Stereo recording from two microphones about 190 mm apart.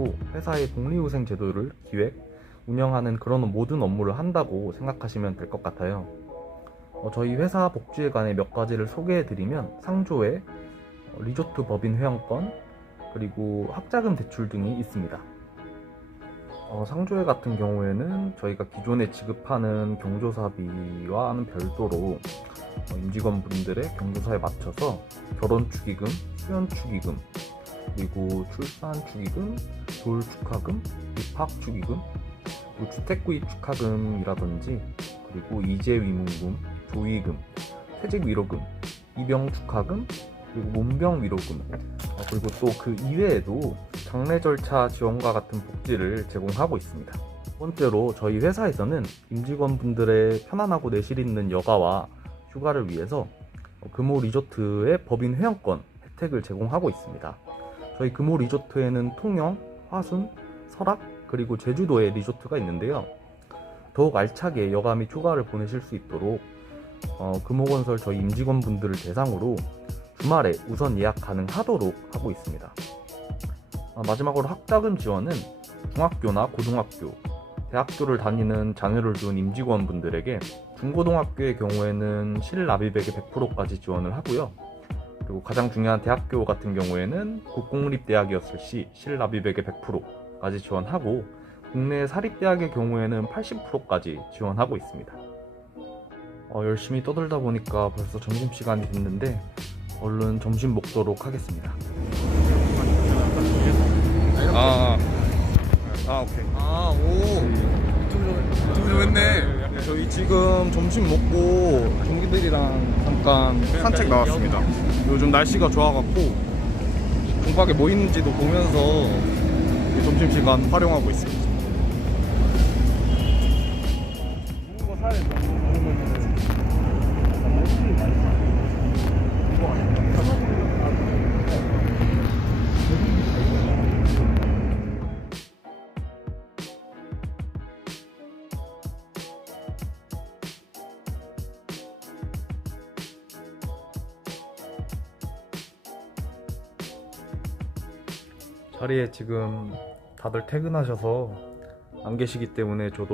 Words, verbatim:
회사의 독립후생 제도를 기획, 운영하는 그런 모든 업무를 한다고 생각하시면 될 것 같아요. 어, 저희 회사 복지에 관해 몇 가지를 소개해드리면 상조회, 어, 리조트 법인 회원권, 그리고 학자금 대출 등이 있습니다. 어, 상조회 같은 경우에는 저희가 기존에 지급하는 경조사비와는 별도로 어, 임직원분들의 경조사에 맞춰서 결혼축의금, 수연축의금, 그리고 출산축의금, 돌축하금, 입학축의금, 주택구입 축하금이라든지 그리고 이재위문금, 조위금, 퇴직위로금, 입영축하금, 그리고 문병위로금, 어, 그리고 또 그 이외에도 장례 절차 지원과 같은 복지를 제공하고 있습니다. 두 번째로 저희 회사에서는 임직원분들의 편안하고 내실 있는 여가와 휴가를 위해서 금호 리조트의 법인 회원권 혜택을 제공하고 있습니다. 저희 금호 리조트에는 통영, 화순, 설악, 그리고 제주도에 리조트가 있는데요. 더욱 알차게 여가 및 휴가를 보내실 수 있도록 어, 금호건설 저희 임직원분들을 대상으로 주말에 우선 예약 가능하도록 하고 있습니다. 어, 마지막으로 학자금 지원은 중학교나 고등학교, 대학교를 다니는 자녀를 둔 임직원분들에게 중고등학교의 경우에는 실납입액의 백 퍼센트까지 지원을 하고요. 그리고 가장 중요한 대학교 같은 경우에는 국공립대학이었을 시 실납입액의 백 퍼센트까지 지원하고 국내 사립대학의 경우에는 팔십 퍼센트까지 지원하고 있습니다. 어, 열심히 떠들다 보니까 벌써 점심시간이 됐는데 얼른 점심 먹도록 하겠습니다. 아, 아 오케이. 아, 오. 좀 좀 했네. 저희 지금 점심 먹고 동기들이랑 잠깐 산책 나왔습니다. 요즘 날씨가 좋아갖고 동박에 뭐 있는지도 보면서 점심시간 활용하고 있습니다. 좋은 거 사야 된다. 자리에 지금 다들 퇴근하셔서 안 계시기 때문에 저도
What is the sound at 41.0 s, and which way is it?
Speech, 15° right (ahead or behind).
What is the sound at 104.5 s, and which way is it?
Speech, centre (ahead or behind).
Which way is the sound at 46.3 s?
Centre (ahead or behind).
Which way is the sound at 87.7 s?
10° right (ahead or behind).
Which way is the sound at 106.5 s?
10° right (ahead or behind).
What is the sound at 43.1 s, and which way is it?
Speech, 15° right (ahead or behind).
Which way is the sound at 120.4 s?
20° left (ahead or behind).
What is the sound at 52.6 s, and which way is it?
Speech, 5° right (ahead or behind).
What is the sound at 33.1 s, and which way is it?
Speech, 15° right (ahead or behind).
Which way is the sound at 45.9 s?
20° right (ahead or behind).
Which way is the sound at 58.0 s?
15° right (ahead or behind).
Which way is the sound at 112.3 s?
15° left (ahead or behind).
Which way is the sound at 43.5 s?
Centre (ahead or behind).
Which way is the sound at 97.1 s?
5° right (ahead or behind).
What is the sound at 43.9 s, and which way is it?
Music, centre (ahead or behind).